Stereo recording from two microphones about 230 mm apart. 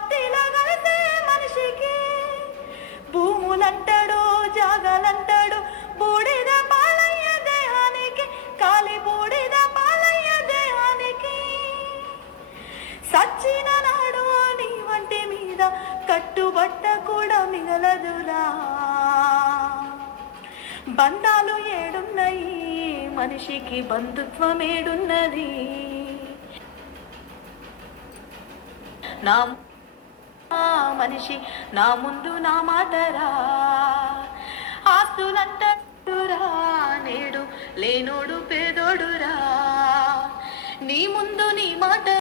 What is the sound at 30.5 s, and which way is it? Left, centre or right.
Music, left.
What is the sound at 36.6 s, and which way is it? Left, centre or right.
Music, left.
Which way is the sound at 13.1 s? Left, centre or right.
Left.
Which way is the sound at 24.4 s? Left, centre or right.
Left.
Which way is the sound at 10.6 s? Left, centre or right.
Left.